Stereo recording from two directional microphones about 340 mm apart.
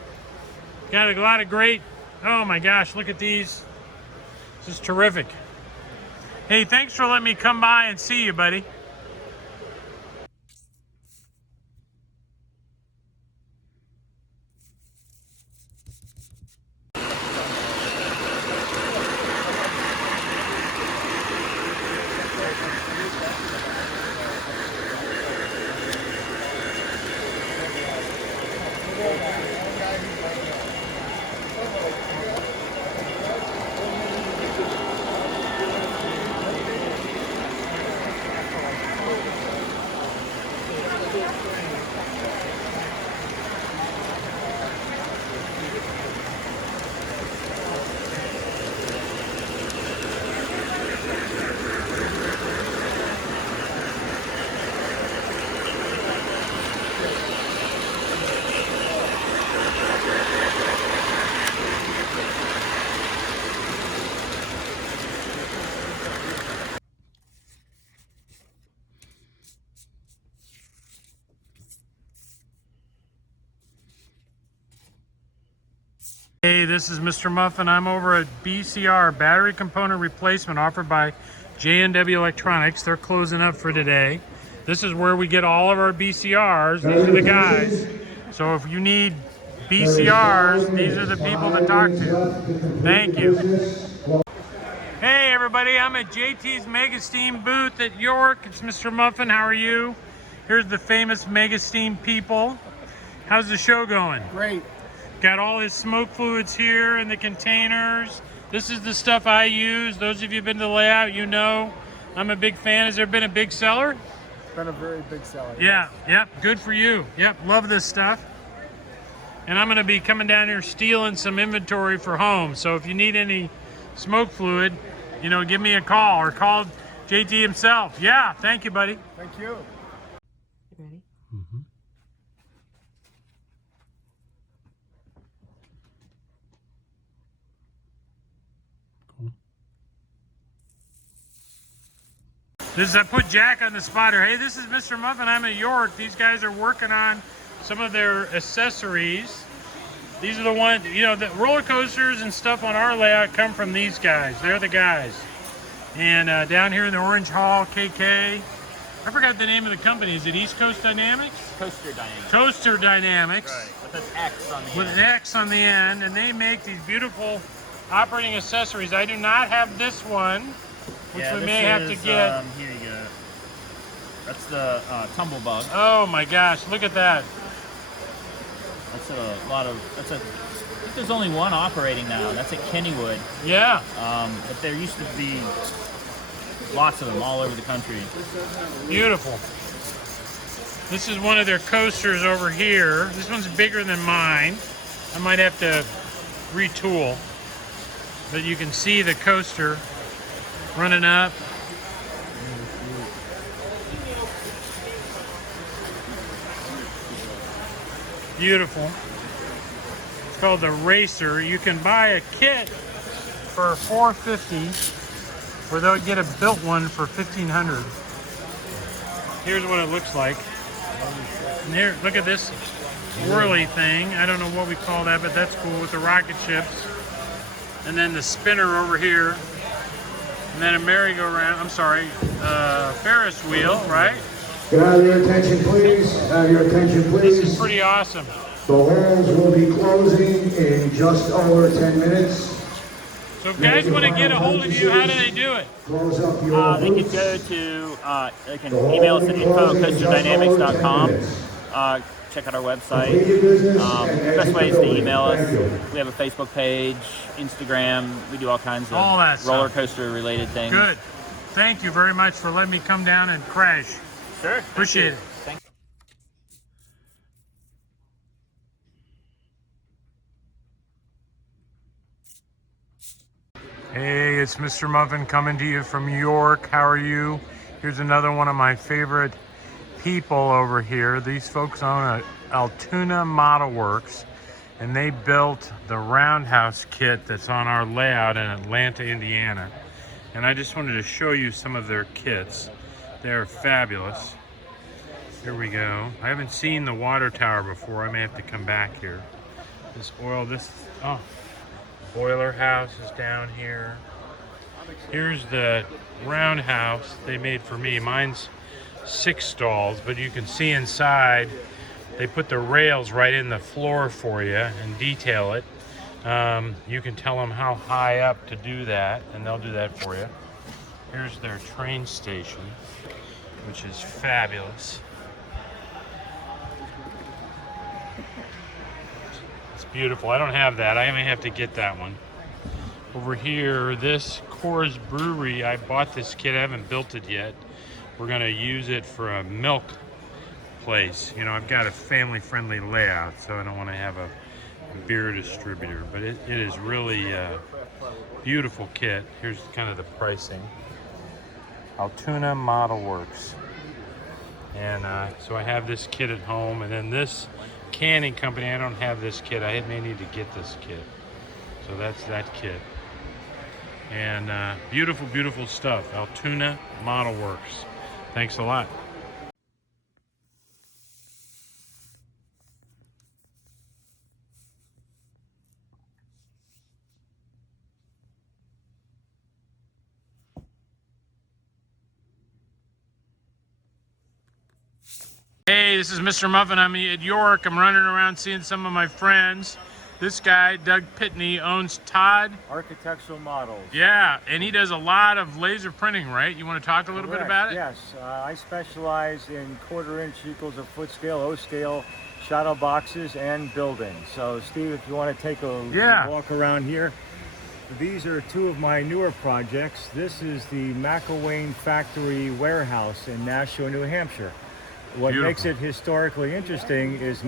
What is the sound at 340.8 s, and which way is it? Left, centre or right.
Speech, centre.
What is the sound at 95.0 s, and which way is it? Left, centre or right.
A man's voice, centre.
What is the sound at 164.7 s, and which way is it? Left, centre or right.
Speech, centre.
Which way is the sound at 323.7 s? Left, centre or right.
Centre.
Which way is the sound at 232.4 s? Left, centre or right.
Centre.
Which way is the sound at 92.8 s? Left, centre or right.
Centre.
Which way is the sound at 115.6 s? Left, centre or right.
Centre.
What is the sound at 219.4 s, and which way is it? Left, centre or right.
Speech, centre.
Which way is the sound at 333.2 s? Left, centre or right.
Centre.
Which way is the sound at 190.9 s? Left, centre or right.
Centre.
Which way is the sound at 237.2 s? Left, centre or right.
Centre.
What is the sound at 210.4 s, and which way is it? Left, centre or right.
Speech, centre.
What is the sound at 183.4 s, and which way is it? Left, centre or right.
Speech, centre.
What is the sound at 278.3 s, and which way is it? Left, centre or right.
Speech, centre.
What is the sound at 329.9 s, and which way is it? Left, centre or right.
Speech, centre.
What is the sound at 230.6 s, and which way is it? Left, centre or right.
Speech, centre.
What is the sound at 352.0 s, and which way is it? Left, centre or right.
Speech, centre.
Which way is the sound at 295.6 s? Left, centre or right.
Centre.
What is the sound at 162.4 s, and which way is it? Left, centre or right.
Speech, centre.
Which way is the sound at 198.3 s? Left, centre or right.
Centre.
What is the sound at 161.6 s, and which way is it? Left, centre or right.
Speech, centre.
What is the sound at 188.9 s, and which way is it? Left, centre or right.
Speech, centre.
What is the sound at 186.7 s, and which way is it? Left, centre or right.
Speech, centre.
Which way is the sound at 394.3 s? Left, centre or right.
Centre.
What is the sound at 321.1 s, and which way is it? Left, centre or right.
Speech, centre.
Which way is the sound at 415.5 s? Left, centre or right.
Left.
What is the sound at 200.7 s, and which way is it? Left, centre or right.
Speech, centre.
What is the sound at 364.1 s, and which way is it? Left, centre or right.
A man's voice, centre.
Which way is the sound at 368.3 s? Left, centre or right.
Centre.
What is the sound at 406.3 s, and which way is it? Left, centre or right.
Speech, left.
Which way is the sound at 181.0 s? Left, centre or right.
Centre.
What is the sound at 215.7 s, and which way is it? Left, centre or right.
Speech, centre.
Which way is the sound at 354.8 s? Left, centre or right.
Centre.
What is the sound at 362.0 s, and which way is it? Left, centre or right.
A man's voice, centre.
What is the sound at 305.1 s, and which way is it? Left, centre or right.
Speech, centre.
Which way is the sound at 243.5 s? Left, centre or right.
Centre.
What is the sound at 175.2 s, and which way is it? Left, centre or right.
Speech, centre.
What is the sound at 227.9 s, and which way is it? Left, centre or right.
Speech, centre.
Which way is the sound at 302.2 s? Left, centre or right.
Centre.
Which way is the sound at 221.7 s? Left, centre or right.
Centre.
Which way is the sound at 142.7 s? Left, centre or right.
Centre.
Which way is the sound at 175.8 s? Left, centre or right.
Centre.